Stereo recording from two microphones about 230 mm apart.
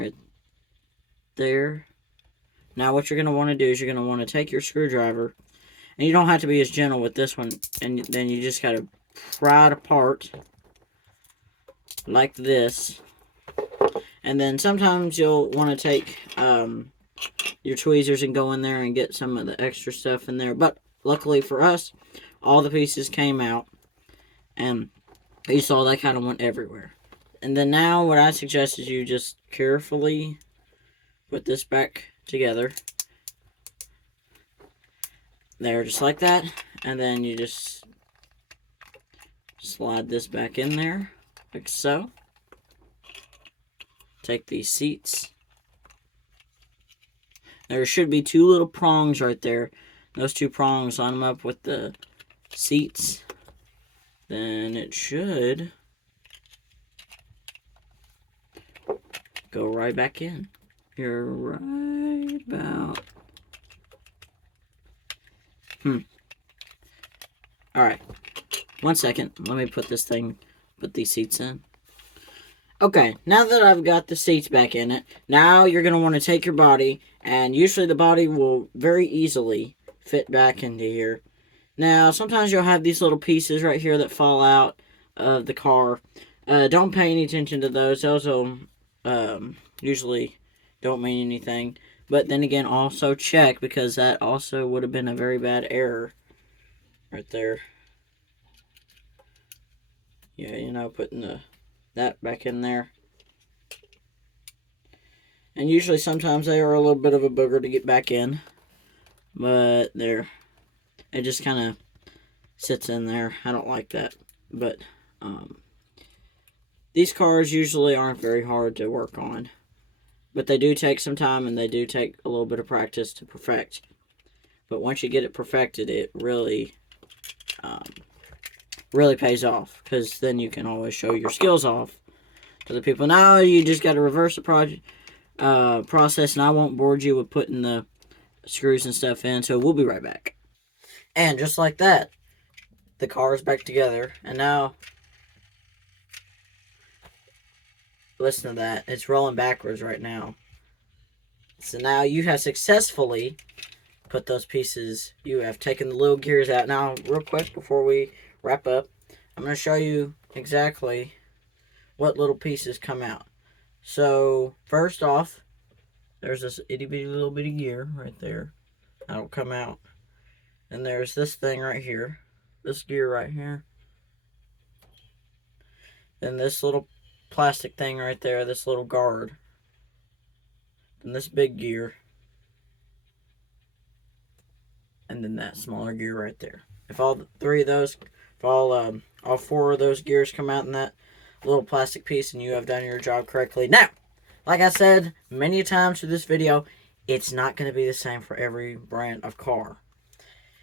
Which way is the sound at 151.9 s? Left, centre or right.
Centre.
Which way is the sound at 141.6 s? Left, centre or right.
Centre.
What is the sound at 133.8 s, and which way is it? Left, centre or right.
Speech, left.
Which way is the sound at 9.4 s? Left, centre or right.
Left.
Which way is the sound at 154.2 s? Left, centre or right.
Centre.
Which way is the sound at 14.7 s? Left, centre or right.
Left.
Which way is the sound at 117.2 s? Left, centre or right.
Left.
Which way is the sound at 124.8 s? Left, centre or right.
Left.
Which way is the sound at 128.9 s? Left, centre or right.
Left.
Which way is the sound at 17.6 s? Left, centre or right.
Left.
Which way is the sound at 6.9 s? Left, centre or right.
Left.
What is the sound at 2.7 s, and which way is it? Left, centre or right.
Speech, left.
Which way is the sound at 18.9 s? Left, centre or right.
Left.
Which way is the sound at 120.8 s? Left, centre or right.
Left.